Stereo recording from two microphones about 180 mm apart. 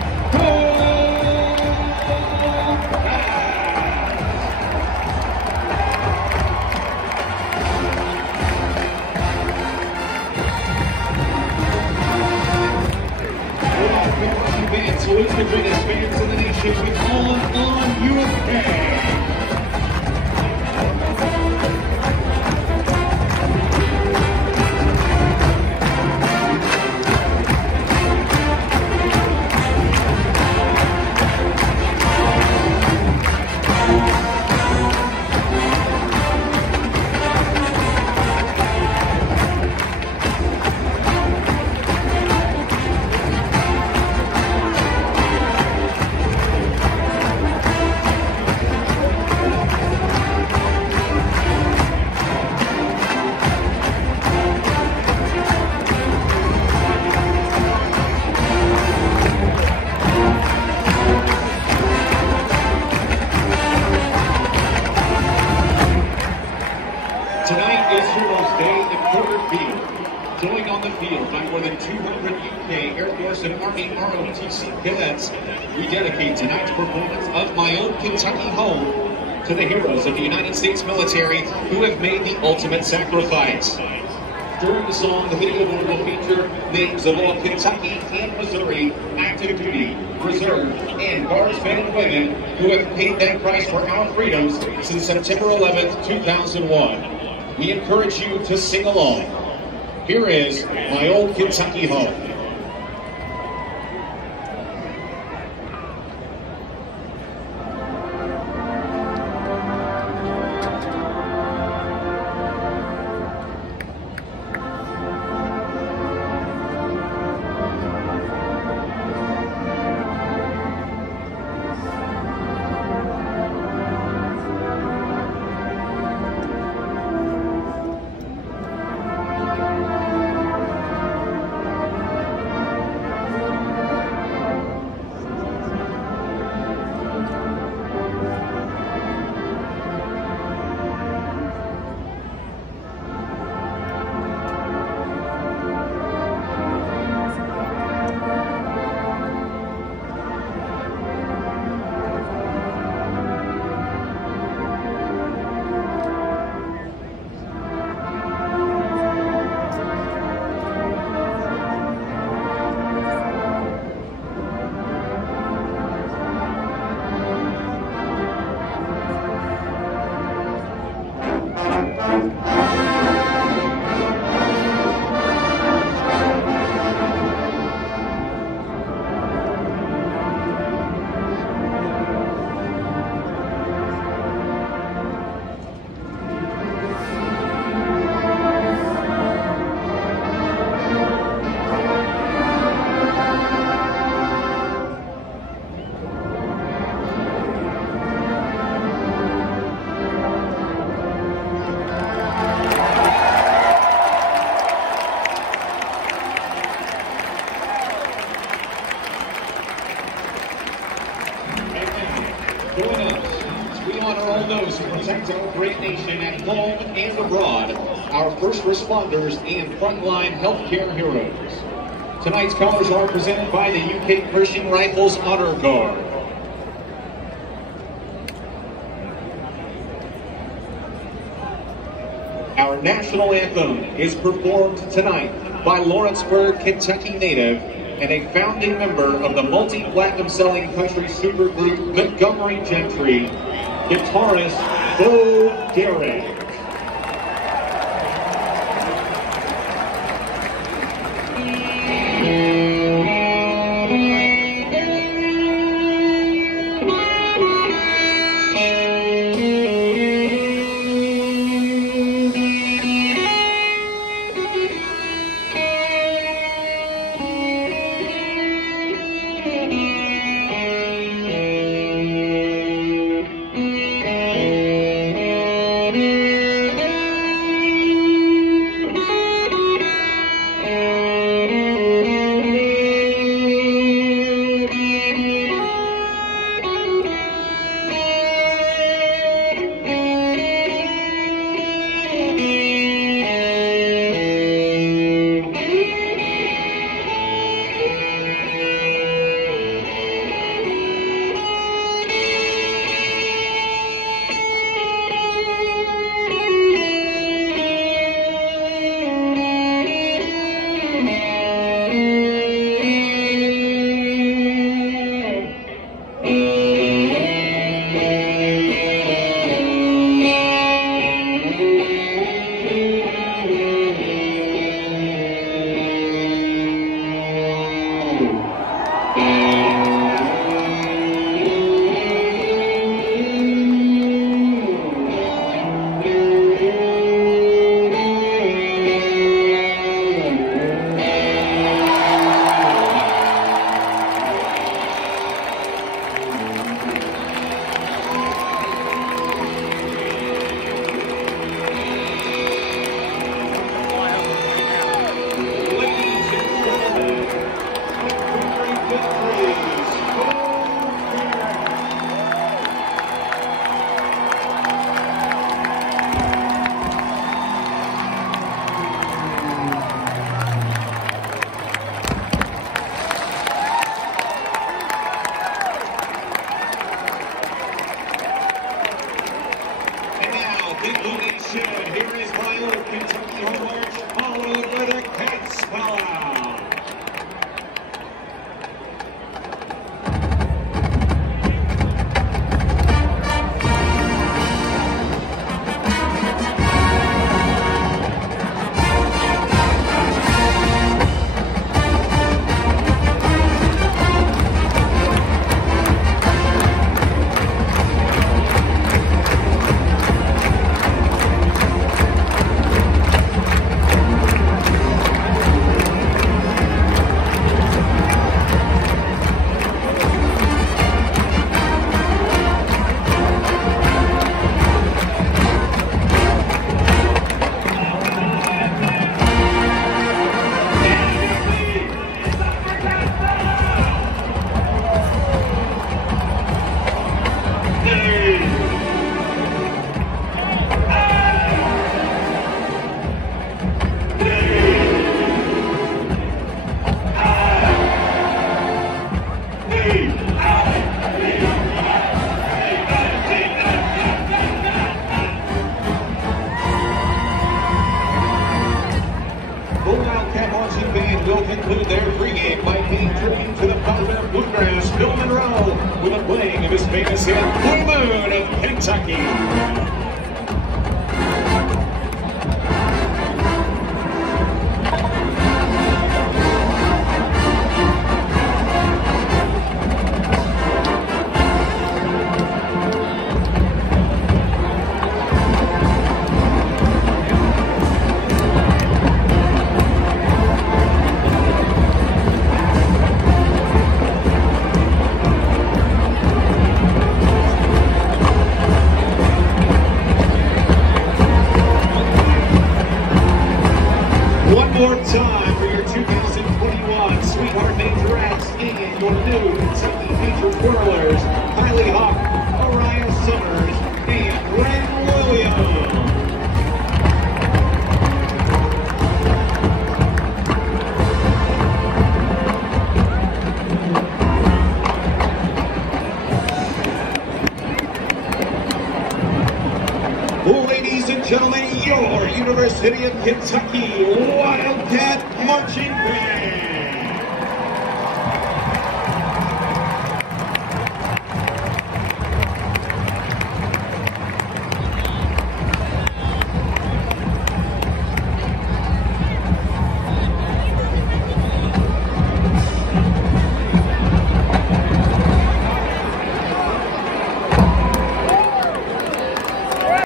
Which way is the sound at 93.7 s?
35° right (ahead or behind).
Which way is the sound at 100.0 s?
35° right (ahead or behind).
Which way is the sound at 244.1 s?
35° right (ahead or behind).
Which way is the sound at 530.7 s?
45° right (ahead or behind).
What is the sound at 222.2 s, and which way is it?
A man's voice, 35° right (ahead or behind).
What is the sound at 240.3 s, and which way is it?
A man's voice, 50° right (ahead or behind).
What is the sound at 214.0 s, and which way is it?
A man's voice, 30° right (ahead or behind).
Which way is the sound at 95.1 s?
50° right (ahead or behind).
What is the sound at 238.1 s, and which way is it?
A man's voice, 45° right (ahead or behind).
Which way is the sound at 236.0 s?
30° right (ahead or behind).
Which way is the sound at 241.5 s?
35° right (ahead or behind).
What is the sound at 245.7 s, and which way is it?
A man's voice, 45° right (ahead or behind).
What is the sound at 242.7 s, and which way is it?
A man's voice, 50° right (ahead or behind).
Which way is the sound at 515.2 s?
45° right (ahead or behind).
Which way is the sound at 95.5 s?
35° right (ahead or behind).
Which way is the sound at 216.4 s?
35° right (ahead or behind).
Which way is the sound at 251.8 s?
45° right (ahead or behind).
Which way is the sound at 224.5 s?
10° right (ahead or behind).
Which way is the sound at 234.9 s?
50° right (ahead or behind).